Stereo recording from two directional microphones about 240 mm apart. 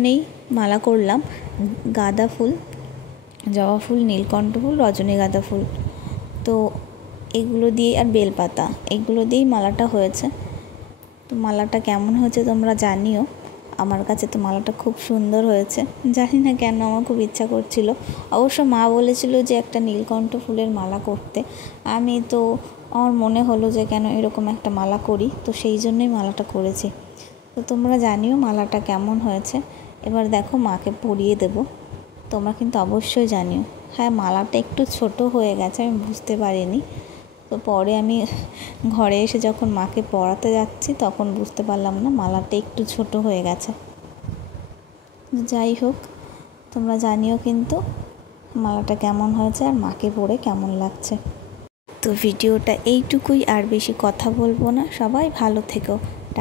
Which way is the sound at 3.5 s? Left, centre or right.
Left.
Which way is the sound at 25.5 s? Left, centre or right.
Left.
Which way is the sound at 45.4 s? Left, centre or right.
Left.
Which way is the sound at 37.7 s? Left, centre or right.
Left.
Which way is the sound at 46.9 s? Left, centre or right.
Left.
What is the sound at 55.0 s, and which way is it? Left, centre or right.
A woman's voice, left.